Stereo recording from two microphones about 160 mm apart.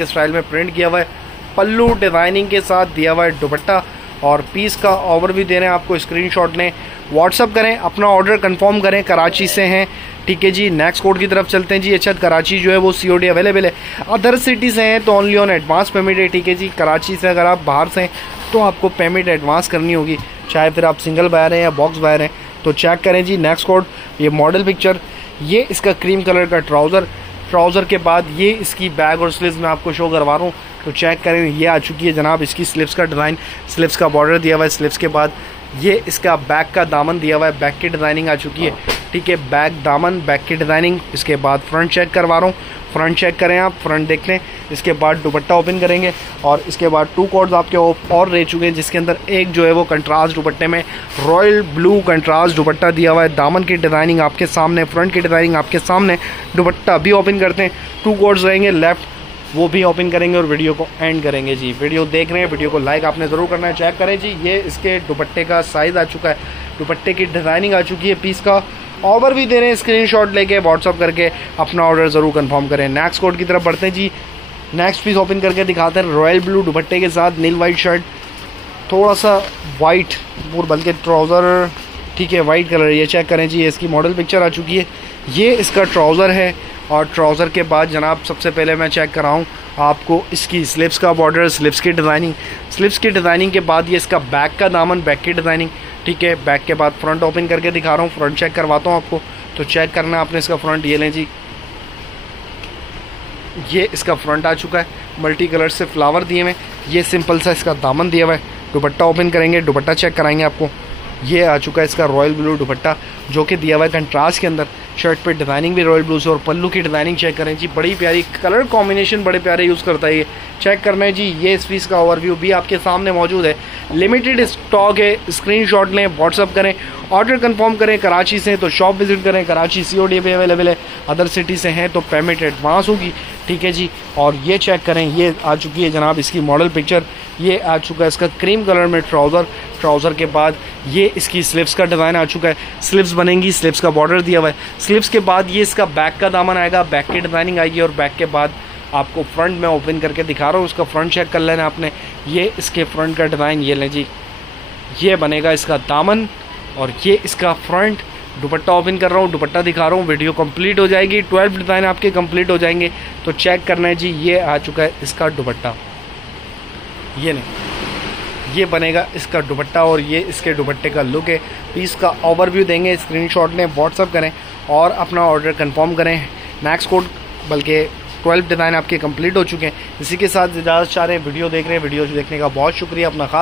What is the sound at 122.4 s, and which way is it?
A man's voice, 10° left (ahead or behind).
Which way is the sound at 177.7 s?
5° left (ahead or behind).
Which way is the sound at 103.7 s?
5° right (ahead or behind).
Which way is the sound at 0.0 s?
Centre (ahead or behind).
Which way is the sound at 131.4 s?
5° left (ahead or behind).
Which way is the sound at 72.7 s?
Centre (ahead or behind).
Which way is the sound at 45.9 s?
15° right (ahead or behind).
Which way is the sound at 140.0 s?
Centre (ahead or behind).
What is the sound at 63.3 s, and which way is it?
Speech, 20° left (ahead or behind).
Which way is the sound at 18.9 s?
Centre (ahead or behind).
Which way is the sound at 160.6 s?
Centre (ahead or behind).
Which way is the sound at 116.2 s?
15° left (ahead or behind).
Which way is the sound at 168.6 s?
Centre (ahead or behind).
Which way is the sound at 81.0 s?
10° left (ahead or behind).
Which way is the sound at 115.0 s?
Centre (ahead or behind).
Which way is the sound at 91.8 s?
5° right (ahead or behind).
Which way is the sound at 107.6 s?
15° left (ahead or behind).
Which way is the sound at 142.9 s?
10° right (ahead or behind).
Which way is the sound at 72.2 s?
15° left (ahead or behind).